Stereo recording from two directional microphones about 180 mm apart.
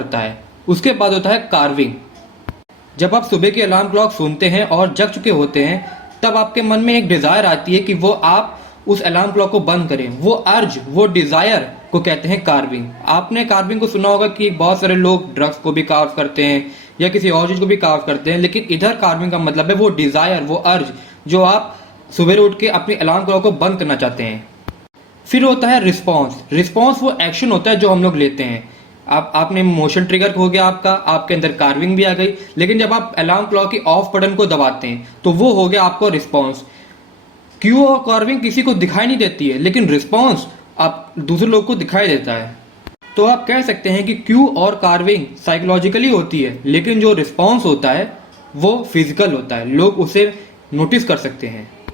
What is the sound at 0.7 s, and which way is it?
Speech, 35° left (ahead or behind).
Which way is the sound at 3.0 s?
35° left (ahead or behind).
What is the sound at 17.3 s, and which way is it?
A man's voice, 35° left (ahead or behind).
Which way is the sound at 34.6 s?
35° left (ahead or behind).